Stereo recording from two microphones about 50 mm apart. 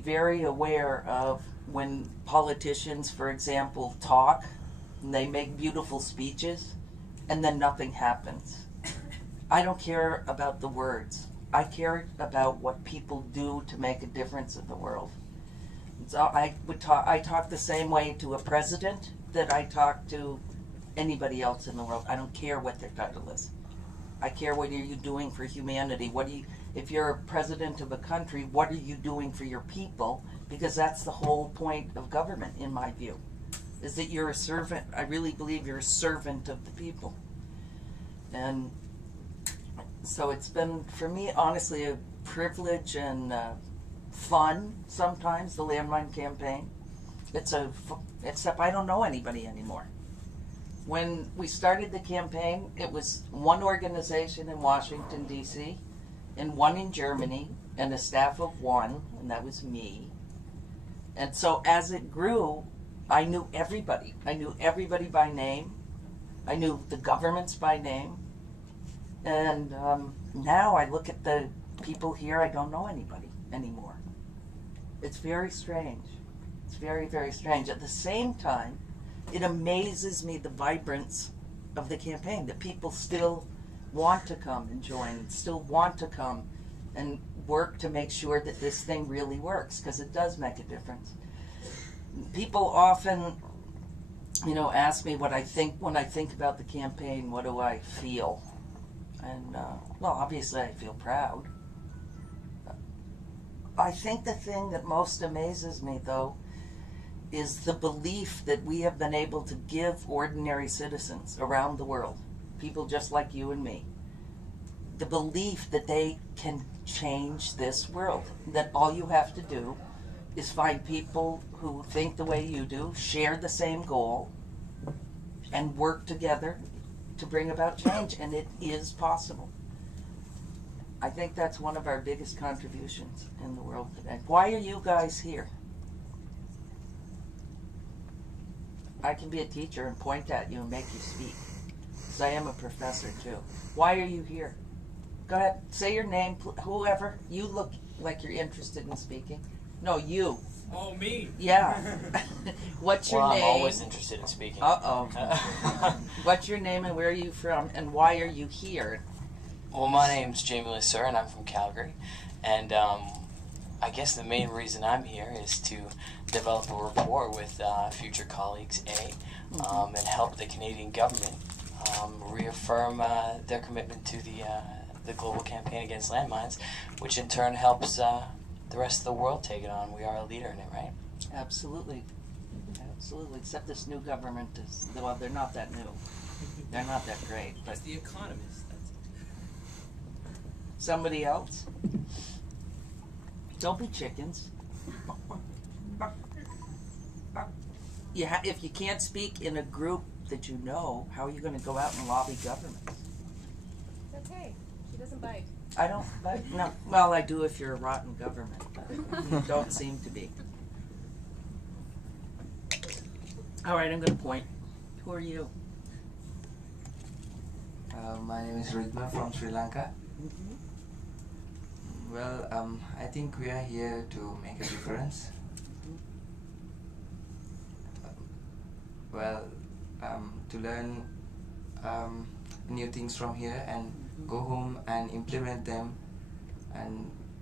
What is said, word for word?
very aware of when politicians, for example, talk and they make beautiful speeches and then nothing happens. I don't care about the words. I care about what people do to make a difference in the world. So I would talk, I talk the same way to a president that I talk to anybody else in the world. I don't care what their title is. I care what are you doing for humanity. What do you, if you're a president of a country, what are you doing for your people? Because that's the whole point of government, in my view, is that you're a servant. I really believe you're a servant of the people. And so it's been, for me, honestly, a privilege and uh, fun sometimes, the landmine campaign. It's a, except I don't know anybody anymore. When we started the campaign, it was one organization in Washington, D C, and one in Germany, and a staff of one, and that was me. And so as it grew, I knew everybody. I knew everybody by name. I knew the governments by name. And um, now I look at the people here, I don't know anybody anymore. It's very strange. It's very, very strange. At the same time, it amazes me the vibrance of the campaign, that people still want to come and join, still want to come and work to make sure that this thing really works, because it does make a difference. People often, you know, ask me what I think when I think about the campaign, what do I feel? And, uh, well, obviously I feel proud. I think the thing that most amazes me, though, is the belief that we have been able to give ordinary citizens around the world, people just like you and me, the belief that they can change this world, that all you have to do is find people who think the way you do, share the same goal, and work together to bring about change, and it is possible. I think that's one of our biggest contributions in the world today. Why are you guys here? I can be a teacher and point at you and make you speak, because I am a professor too. Why are you here? Go ahead, say your name, whoever. You look like you're interested in speaking. No, you. Oh, me? Yeah. What's your well, name? I'm always interested in speaking. Uh-oh. What's your name and where are you from and why are you here? Well, my name's Jamie Lasser and I'm from Calgary. And um, I guess the main reason I'm here is to develop a rapport with uh, future colleagues, A, um, and help the Canadian government um, reaffirm uh, their commitment to the, uh, the global campaign against landmines, which in turn helps uh, the rest of the world take it on. We are a leader in it, right? Absolutely. Absolutely. Except this new government is, well, they're not that new. They're not that great. But it's the Economist. That's it. Somebody else? Don't be chickens. You ha if you can't speak in a group that you know, how are you going to go out and lobby governments? It's okay. She doesn't bite. I don't bite? No. Well, I do if you're a rotten government. You don't seem to be. All right, I'm going to point. Who are you? Uh, my name is Ridma from Sri Lanka. Mm-hmm. Well, um, I think we are here to make a difference. Well, um, to learn um, new things from here and go home and implement them and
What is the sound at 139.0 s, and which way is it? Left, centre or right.
Speech, left.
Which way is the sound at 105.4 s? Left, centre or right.
Left.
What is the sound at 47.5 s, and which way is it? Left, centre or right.
Speech, left.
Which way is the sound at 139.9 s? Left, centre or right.
Centre.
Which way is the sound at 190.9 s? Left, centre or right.
Centre.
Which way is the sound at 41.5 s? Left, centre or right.
Centre.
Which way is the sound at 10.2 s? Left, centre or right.
Centre.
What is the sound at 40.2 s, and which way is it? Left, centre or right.
Speech, left.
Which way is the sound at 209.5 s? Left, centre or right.
Centre.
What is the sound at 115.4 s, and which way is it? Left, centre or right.
Speech, left.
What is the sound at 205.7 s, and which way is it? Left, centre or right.
A man's voice, left.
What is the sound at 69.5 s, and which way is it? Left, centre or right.
Speech, left.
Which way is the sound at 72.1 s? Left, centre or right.
Left.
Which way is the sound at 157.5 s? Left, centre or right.
Centre.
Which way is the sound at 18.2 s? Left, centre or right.
Left.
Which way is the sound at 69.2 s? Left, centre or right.
Left.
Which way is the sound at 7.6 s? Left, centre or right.
Centre.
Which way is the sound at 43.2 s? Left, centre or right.
Left.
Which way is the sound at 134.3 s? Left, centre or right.
Centre.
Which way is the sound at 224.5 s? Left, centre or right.
Right.